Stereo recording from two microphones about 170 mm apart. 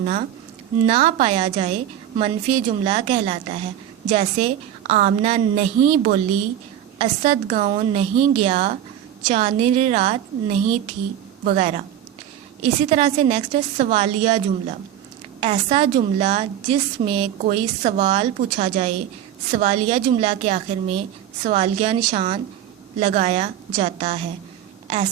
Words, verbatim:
ना ना पाया जाए मनफी जुमला कहलाता है। जैसे आमना नहीं बोली, असद गाँव नहीं गया, चांदनी रात नहीं थी वगैरह। इसी तरह से नेक्स्ट है सवालिया जुमला। ऐसा जुमला जिसमें कोई सवाल पूछा जाए, सवालिया जुमला के आखिर में सवालिया निशान लगाया जाता है।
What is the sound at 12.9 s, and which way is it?
A woman's voice, 35° right (ahead or behind).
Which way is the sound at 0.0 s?
40° right (ahead or behind).